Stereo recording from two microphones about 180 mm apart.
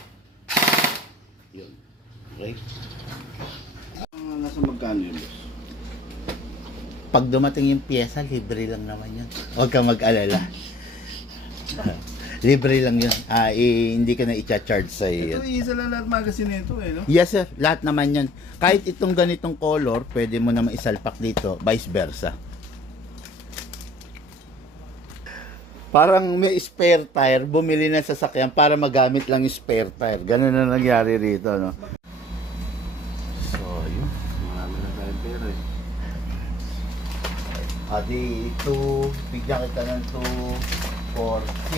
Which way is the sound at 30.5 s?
Centre (ahead or behind).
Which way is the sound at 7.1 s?
90° left.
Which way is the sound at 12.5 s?
65° left (ahead or behind).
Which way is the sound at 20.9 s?
15° left (ahead or behind).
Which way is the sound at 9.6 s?
70° left (ahead or behind).